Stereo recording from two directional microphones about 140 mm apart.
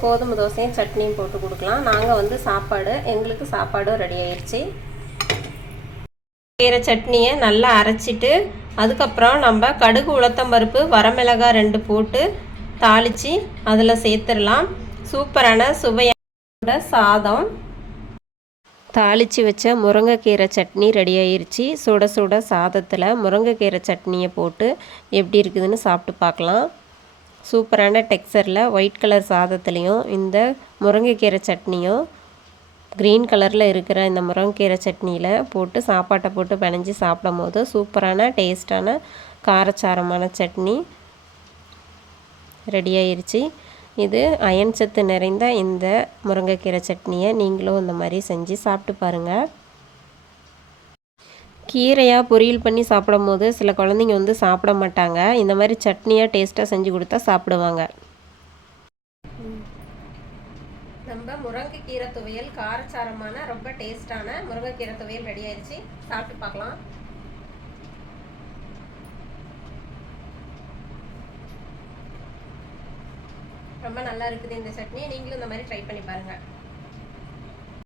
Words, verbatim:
கோதுமை தோசையும் சட்னியும் போட்டு கொடுக்கலாம். நாங்கள் வந்து சாப்பாடு எங்களுக்கு சாப்பாடும் ரெடி ஆயிடுச்சு. கீரை சட்னியை நல்லா அரைச்சிட்டு அதுக்கப்புறம் நம்ம கடுகு உளுத்தம்பருப்பு வரமிளகாய் ரெண்டு போட்டு தாளித்து அதில் சேர்த்துடலாம். சூப்பரான சுவையான சாதம், தாளித்து வச்ச முருங்கைக்கீரை சட்னி ரெடி ஆயிடுச்சு. சுட சுட சாதத்தில் முருங்கைக்கீரை சட்னியை போட்டு எப்படி இருக்குதுன்னு சாப்பிட்டு பார்க்கலாம். சூப்பரான டெக்ஸ்சரில் ஒயிட் கலர் சாதத்துலேயும் இந்த முருங்கைக்கீரை சட்னியும் க்ரீன் கலரில் இருக்கிற இந்த முருங்கைக்கீரை சட்னியில் போட்டு சாப்பாட்டை போட்டு பிணைஞ்சி சாப்பிடும் போது சூப்பரான டேஸ்டான காரச்சாரமான சட்னி ரெடி ஆயிடுச்சு. இது அயன் சத்து நிறைந்த இந்த முருங்கைக்கீரை சட்னியை நீங்களும் இந்த மாதிரி செஞ்சு சாப்பிட்டு பாருங்கள். கீரையாக பொரியல் பண்ணி சாப்பிடும் போது சில குழந்தைங்க வந்து சாப்பிட மாட்டாங்க. இந்த மாதிரி சட்னியாக டேஸ்ட்டாக செஞ்சு கொடுத்தா சாப்பிடுவாங்க. நம்ம முருங்கைக்கீரை துவையல் காரச்சாரமான ரொம்ப டேஸ்டான முருங்கைக்கீரை துவையல் ரெடி ஆயிடுச்சு. சாப்பிட்டு பார்க்கலாம். ரொம்ப நல்லா இருக்குது இந்த சட்னி. நீங்களும் இந்த மாதிரி ட்ரை பண்ணி பாருங்கள்.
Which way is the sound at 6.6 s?
Centre (ahead or behind).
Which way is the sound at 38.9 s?
45° right (ahead or behind).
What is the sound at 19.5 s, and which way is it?
A woman's voice, 50° right (ahead or behind).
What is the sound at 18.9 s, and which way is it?
Speech, 60° right (ahead or behind).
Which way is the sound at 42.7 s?
45° right (ahead or behind).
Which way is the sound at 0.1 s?
20° right (ahead or behind).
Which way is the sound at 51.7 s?
50° right (ahead or behind).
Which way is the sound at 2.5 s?
20° right (ahead or behind).